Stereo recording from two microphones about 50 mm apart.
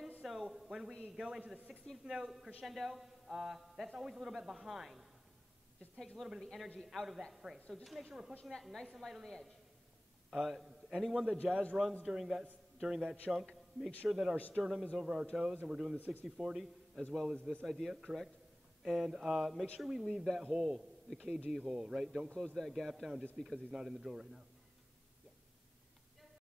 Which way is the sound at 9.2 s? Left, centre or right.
Centre.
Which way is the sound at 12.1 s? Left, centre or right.
Centre.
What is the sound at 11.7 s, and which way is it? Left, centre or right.
Speech, right.